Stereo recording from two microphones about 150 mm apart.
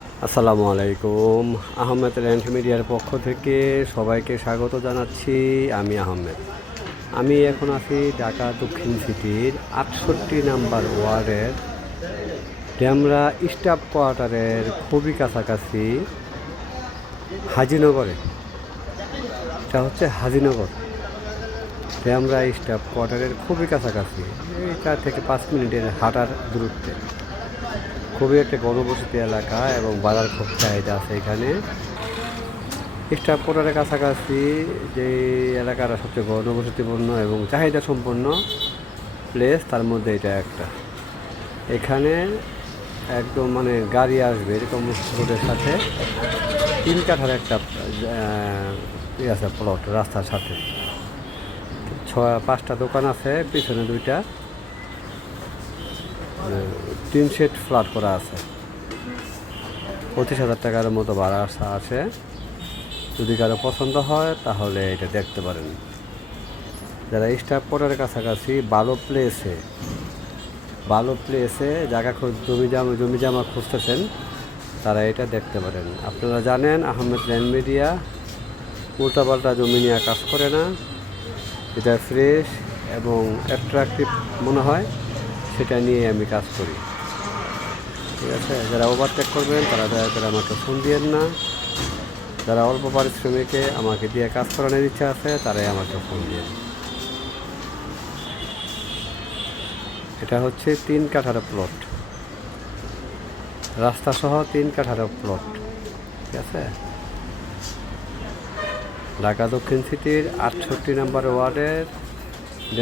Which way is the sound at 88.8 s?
10° left (ahead or behind).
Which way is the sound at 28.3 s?
5° left (ahead or behind).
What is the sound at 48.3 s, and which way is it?
Speech, 15° left (ahead or behind).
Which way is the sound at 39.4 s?
10° left (ahead or behind).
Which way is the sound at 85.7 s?
5° left (ahead or behind).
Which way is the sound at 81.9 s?
15° left (ahead or behind).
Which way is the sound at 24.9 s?
10° left (ahead or behind).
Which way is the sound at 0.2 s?
10° left (ahead or behind).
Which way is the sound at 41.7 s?
15° left (ahead or behind).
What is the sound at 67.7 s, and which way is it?
Speech, 15° left (ahead or behind).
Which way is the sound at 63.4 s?
10° left (ahead or behind).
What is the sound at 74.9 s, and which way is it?
Speech, 10° left (ahead or behind).